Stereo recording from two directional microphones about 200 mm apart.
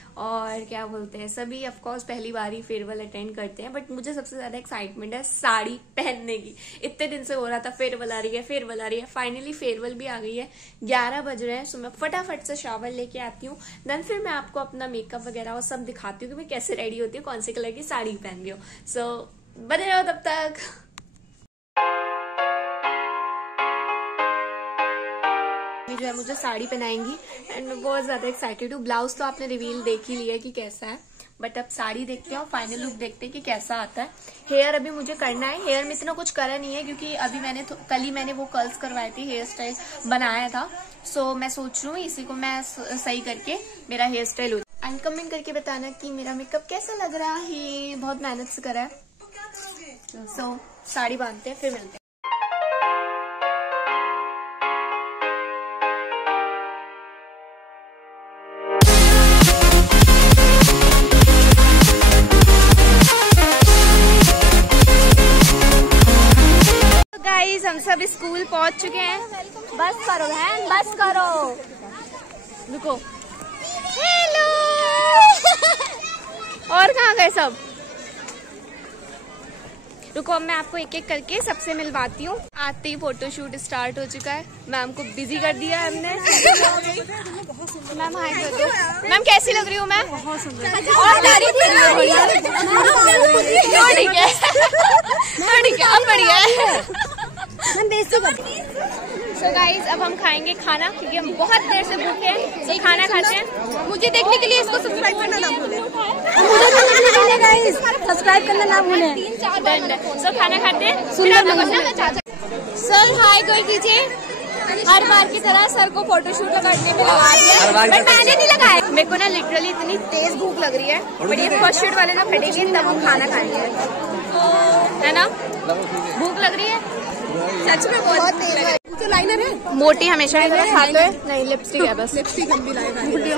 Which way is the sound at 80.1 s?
5° left (ahead or behind).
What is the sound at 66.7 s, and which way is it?
A woman's voice, 5° left (ahead or behind).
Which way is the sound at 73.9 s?
5° right (ahead or behind).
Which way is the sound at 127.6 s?
55° left (ahead or behind).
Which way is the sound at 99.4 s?
15° left (ahead or behind).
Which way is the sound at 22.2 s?
Centre (ahead or behind).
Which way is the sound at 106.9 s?
70° left (ahead or behind).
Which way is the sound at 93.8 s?
Centre (ahead or behind).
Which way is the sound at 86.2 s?
45° left (ahead or behind).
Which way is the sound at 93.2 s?
50° right (ahead or behind).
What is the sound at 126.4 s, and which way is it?
Speech, 5° left (ahead or behind).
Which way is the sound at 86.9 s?
60° left (ahead or behind).